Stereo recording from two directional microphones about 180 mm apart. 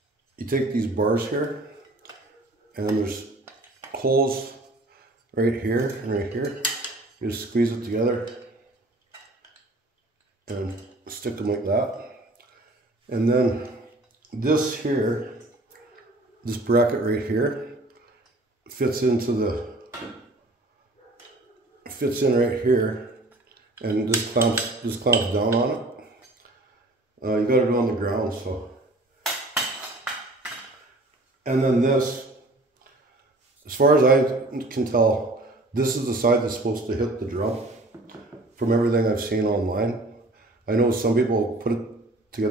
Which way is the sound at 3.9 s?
55° right (ahead or behind).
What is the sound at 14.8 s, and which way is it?
Speech, 55° right (ahead or behind).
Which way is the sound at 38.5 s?
55° right (ahead or behind).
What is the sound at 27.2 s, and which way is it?
Speech, 55° right (ahead or behind).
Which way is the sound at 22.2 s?
65° right (ahead or behind).